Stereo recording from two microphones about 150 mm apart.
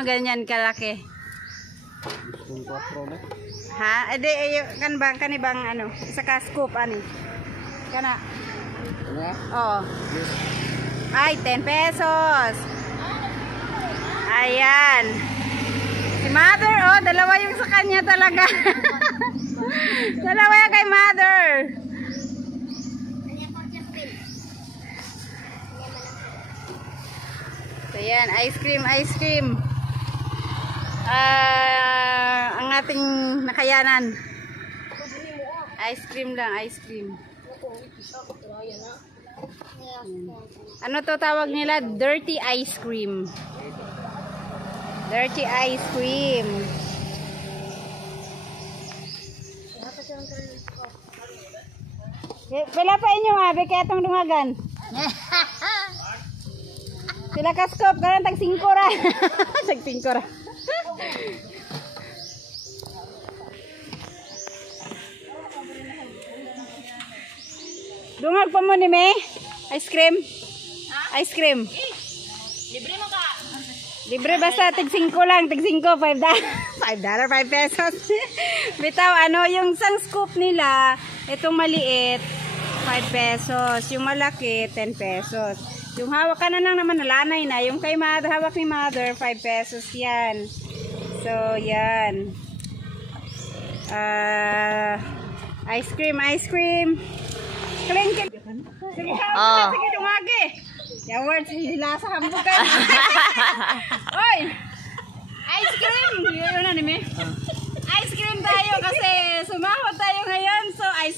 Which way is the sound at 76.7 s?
15° left (ahead or behind).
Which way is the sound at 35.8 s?
Centre (ahead or behind).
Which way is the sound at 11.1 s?
10° right (ahead or behind).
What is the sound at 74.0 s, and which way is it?
Speech, 5° left (ahead or behind).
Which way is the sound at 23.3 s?
90° left.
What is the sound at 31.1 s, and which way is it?
Speech, 10° left (ahead or behind).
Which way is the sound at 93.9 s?
15° left (ahead or behind).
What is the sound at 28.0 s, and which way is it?
Speech, 30° left (ahead or behind).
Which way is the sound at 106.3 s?
20° left (ahead or behind).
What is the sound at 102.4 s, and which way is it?
Speech, 10° left (ahead or behind).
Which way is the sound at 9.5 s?
5° right (ahead or behind).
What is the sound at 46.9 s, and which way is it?
Vehicle, 65° left (ahead or behind).